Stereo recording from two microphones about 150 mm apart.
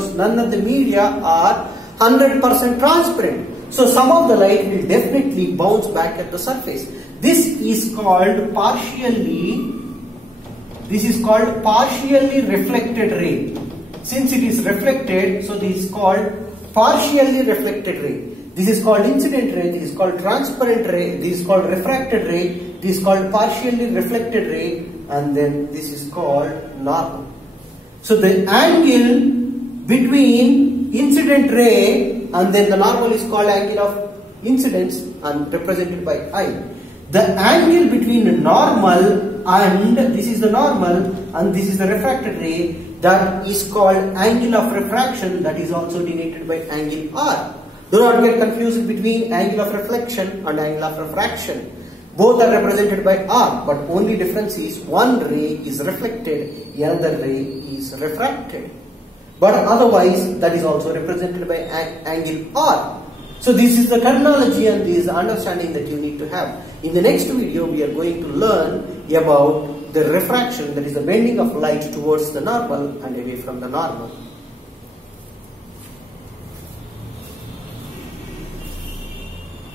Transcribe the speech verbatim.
None of the media are one hundred percent transparent. So some of the light will definitely bounce back at the surface. This is called partially, this is called partially reflected ray. Since it is reflected, so this is called partially reflected ray. This is called incident ray, this is called transparent ray, this is called refracted ray, this is called partially reflected ray, and then this is called normal. So the angle between incident ray and then the normal is called angle of incidence and represented by I. The angle between normal and this is the normal and this is the refracted ray, that is called angle of refraction, that is also denoted by angle R. Do not get confused between angle of reflection and angle of refraction. Both are represented by R, but only difference is one ray is reflected, another ray is refracted. But otherwise, that is also represented by angle R. So this is the terminology and this is the understanding that you need to have. In the next video, we are going to learn about the refraction, that is the bending of light towards the normal and away from the normal.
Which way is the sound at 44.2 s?
10° right (ahead or behind).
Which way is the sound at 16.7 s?
10° right (ahead or behind).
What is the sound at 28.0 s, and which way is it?
Speech, 15° right (ahead or behind).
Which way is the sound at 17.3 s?
25° right (ahead or behind).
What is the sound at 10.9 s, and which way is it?
A woman's voice, 10° right (ahead or behind).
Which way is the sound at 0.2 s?
20° right (ahead or behind).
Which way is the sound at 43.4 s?
25° right (ahead or behind).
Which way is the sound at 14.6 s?
10° right (ahead or behind).